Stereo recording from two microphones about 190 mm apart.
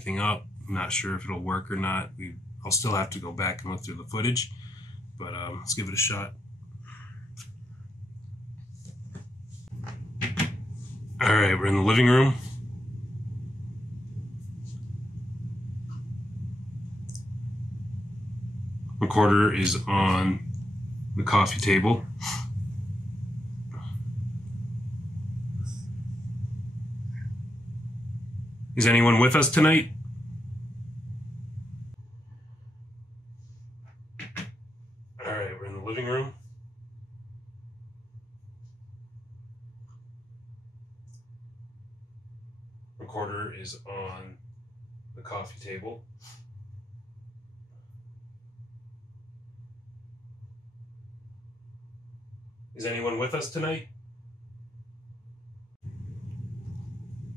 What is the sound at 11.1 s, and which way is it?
Speech, centre (ahead or behind).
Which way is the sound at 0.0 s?
5° left (ahead or behind).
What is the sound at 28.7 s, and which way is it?
Speech, 5° left (ahead or behind).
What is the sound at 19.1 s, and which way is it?
Speech, 5° right (ahead or behind).